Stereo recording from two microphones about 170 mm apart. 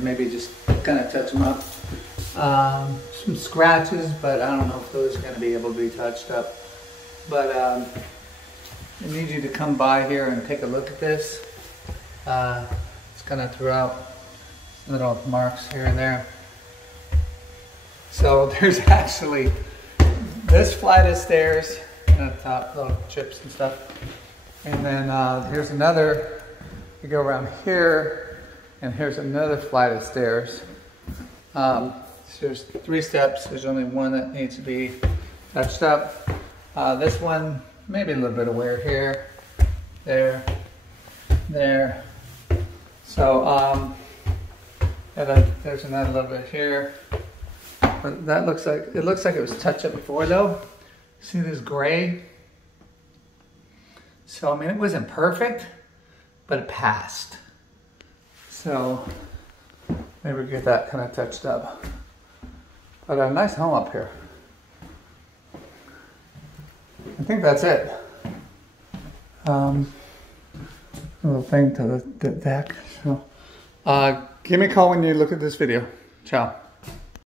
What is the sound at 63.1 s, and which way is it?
Speech, 10° right (ahead or behind).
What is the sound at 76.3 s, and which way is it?
Speech, 10° right (ahead or behind).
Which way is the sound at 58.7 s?
10° right (ahead or behind).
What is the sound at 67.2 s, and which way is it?
Speech, 20° right (ahead or behind).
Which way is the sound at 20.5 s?
5° right (ahead or behind).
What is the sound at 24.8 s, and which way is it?
Speech, 15° right (ahead or behind).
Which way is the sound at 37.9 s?
Centre (ahead or behind).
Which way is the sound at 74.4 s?
20° right (ahead or behind).